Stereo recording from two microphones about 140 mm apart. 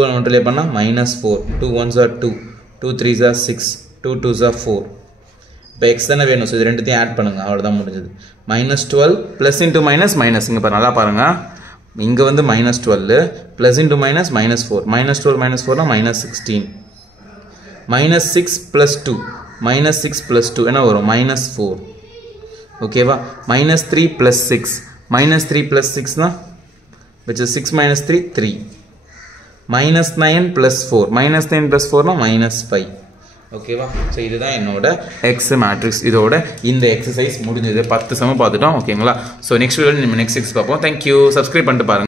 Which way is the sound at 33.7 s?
65° right (ahead or behind).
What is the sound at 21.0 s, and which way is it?
A man's voice, 30° right (ahead or behind).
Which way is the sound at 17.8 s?
35° right (ahead or behind).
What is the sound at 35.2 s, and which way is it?
Speech, 15° right (ahead or behind).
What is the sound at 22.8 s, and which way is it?
Speech, 30° right (ahead or behind).